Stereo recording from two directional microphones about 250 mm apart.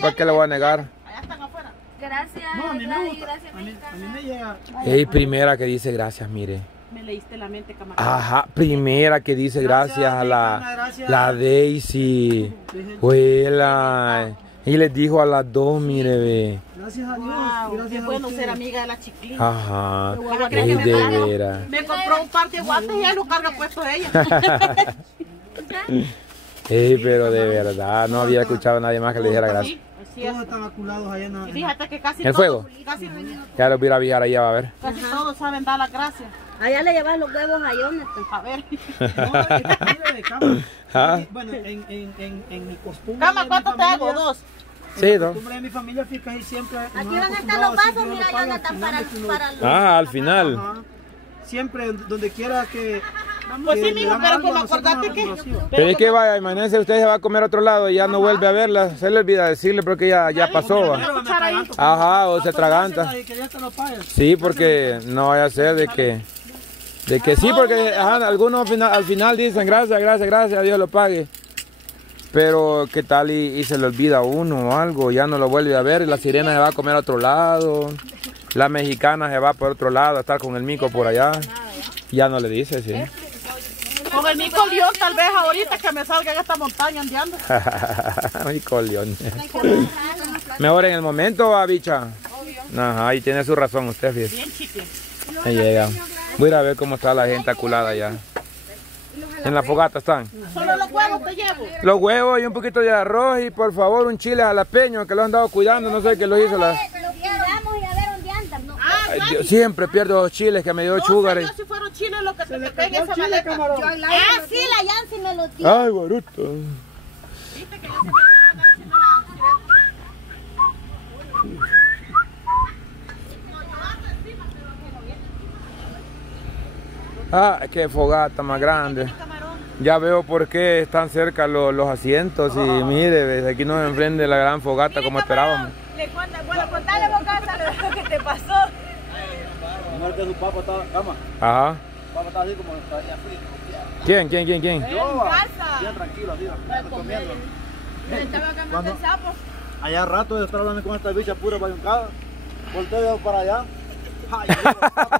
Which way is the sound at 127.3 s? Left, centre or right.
Centre.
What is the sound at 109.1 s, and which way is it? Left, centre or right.
Speech, left.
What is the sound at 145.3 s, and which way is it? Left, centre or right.
Speech, centre.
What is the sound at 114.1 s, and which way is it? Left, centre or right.
Speech, left.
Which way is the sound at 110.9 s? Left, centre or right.
Centre.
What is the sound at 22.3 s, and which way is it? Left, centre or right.
Speech, centre.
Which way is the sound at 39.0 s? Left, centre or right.
Left.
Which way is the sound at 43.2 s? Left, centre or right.
Centre.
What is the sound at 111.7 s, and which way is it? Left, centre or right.
Speech, centre.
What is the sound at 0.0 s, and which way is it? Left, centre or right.
A man's voice, centre.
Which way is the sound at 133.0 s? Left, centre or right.
Centre.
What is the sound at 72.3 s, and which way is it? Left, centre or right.
Speech, centre.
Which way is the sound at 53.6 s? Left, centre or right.
Left.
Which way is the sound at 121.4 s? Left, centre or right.
Centre.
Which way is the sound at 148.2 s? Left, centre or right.
Left.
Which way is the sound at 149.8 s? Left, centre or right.
Centre.